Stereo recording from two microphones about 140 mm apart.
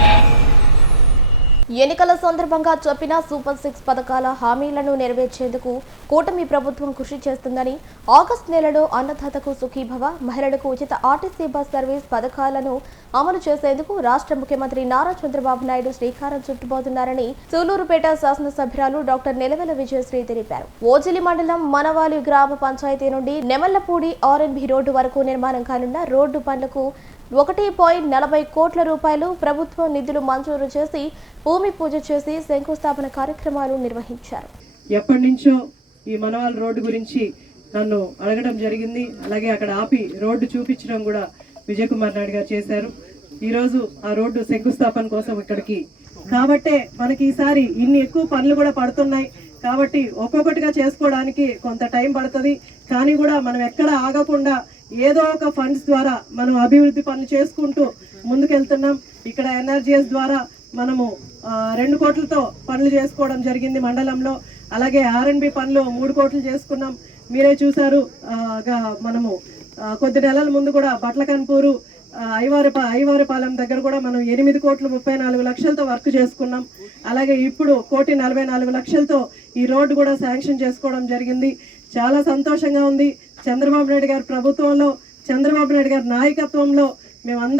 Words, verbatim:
ఎన్నికల సందర్భంగా చెప్పిన సూపర్ సిక్స్ పథకాల హామీలను నెరవేర్చేందుకు కూటమి ప్రభుత్వం కృషి చేస్తుందని, ఆగస్టు నెలలో అన్నదాతకు సుఖీభవ, మహిళలకు ఉచిత ఆర్టీసీ బస్ సర్వీస్ పథకాలను అమలు చేసేందుకు రాష్ట్ర ముఖ్యమంత్రి నారా చంద్రబాబు నాయుడు శ్రీకారం చుట్టబోతున్నారని సూలూరుపేట శాసనసభ్యురాలు డాక్టర్ నెలవెల విజయశ్రీ తెలిపారు. ఓజిలి మండలం మనవాలి గ్రామ పంచాయతీ నుండి నెమల్లపూడి ఆర్ఎన్బి రోడ్డు వరకు నిర్మాణం కానున్న రోడ్డు పనులకు ఒకటి పాయింట్ నలభై కోట్ల రూపాయలు ప్రభుత్వం నిధులు మంజూరు చేసి భూమి పూజ చేసి శంకుస్థాపన కార్యక్రమాలు నిర్వహించారు. ఎప్పటి నుంచో ఈ మనవాల్ రోడ్డు గురించి నన్ను అడగడం జరిగింది. అలాగే అక్కడ ఆపి రోడ్డు చూపించడం కూడా విజయ్ కుమార్ నాయుడు గారు చేశారు. ఈరోజు ఆ రోడ్డు శంకుస్థాపన కోసం ఇక్కడికి కాబట్టే మనకి ఈసారి ఇన్ని ఎక్కువ పనులు కూడా పడుతున్నాయి. కాబట్టి ఒక్కొక్కటిగా చేసుకోవడానికి కొంత టైం పడుతుంది. కానీ కూడా మనం ఎక్కడ ఆగకుండా ఏదో ఒక ఫండ్స్ ద్వారా మనం అభివృద్ధి పనులు చేసుకుంటూ ముందుకెళ్తున్నాం. ఇక్కడ ఎన్ఆర్జీఎస్ ద్వారా మనము రెండు కోట్లతో పనులు చేసుకోవడం జరిగింది మండలంలో. అలాగే ఆర్ఎన్బి పనులు మూడు కోట్లు చేసుకున్నాం. మీరే చూసారు. మనము కొద్ది నెలల ముందు కూడా బట్లకన్పూరు ఐవారి ఐవారిపాలెం దగ్గర కూడా మనం ఎనిమిది కోట్లు ముప్పై నాలుగు లక్షలతో వర్క్ చేసుకున్నాం. అలాగే ఇప్పుడు కోటి నలభై నాలుగు లక్షలతో ఈ రోడ్డు కూడా శాంక్షన్ చేసుకోవడం జరిగింది. చాలా సంతోషంగా ఉంది. చంద్రబాబు నాయుడు గారి ప్రభుత్వంలో, చంద్రబాబు నాయుడు గారి నాయకత్వంలో మేమందరం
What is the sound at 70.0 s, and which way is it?
Speech, 35° right (ahead or behind).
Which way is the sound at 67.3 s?
35° right (ahead or behind).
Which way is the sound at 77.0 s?
35° right (ahead or behind).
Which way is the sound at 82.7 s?
45° right (ahead or behind).